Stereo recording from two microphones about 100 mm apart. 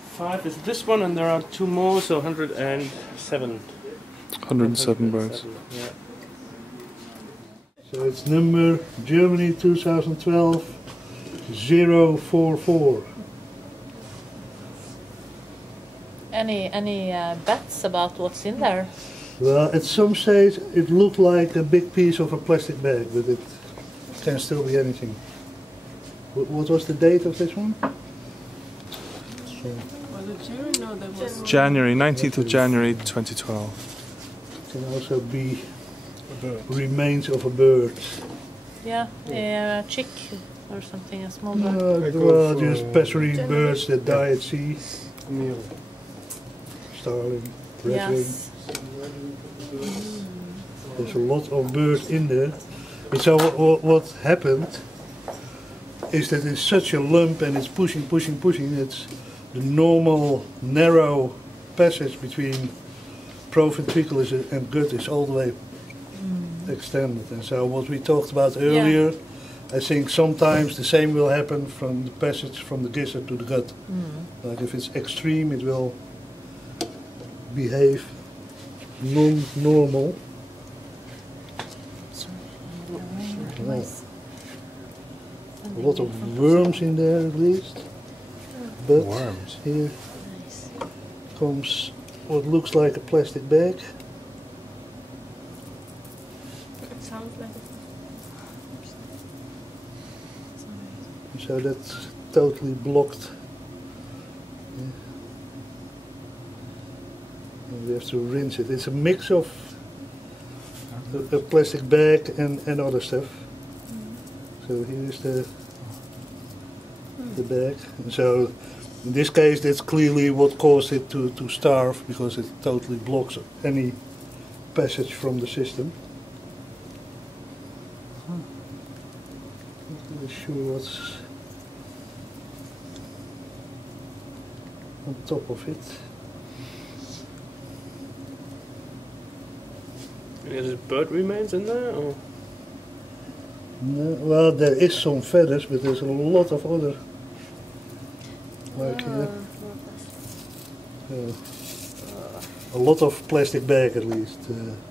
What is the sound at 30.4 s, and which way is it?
Speech, centre (ahead or behind).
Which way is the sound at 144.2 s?
5° right (ahead or behind).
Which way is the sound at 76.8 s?
Centre (ahead or behind).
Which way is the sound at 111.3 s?
Centre (ahead or behind).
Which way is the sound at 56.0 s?
5° right (ahead or behind).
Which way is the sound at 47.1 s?
5° right (ahead or behind).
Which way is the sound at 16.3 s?
10° right (ahead or behind).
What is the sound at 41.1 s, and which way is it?
Speech, 10° right (ahead or behind).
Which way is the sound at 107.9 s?
5° right (ahead or behind).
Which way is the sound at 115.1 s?
Centre (ahead or behind).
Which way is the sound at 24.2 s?
5° right (ahead or behind).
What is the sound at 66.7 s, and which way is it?
Speech, 5° right (ahead or behind).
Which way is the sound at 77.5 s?
Centre (ahead or behind).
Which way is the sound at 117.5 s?
5° right (ahead or behind).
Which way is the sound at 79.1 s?
5° right (ahead or behind).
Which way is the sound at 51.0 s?
5° right (ahead or behind).